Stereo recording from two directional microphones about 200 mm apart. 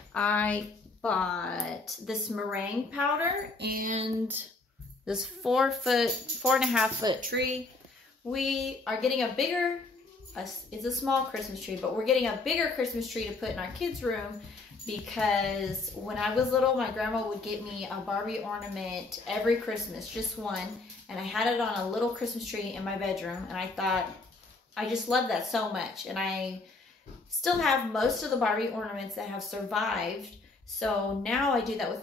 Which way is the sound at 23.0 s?
Centre (ahead or behind).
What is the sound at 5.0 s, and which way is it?
Speech, centre (ahead or behind).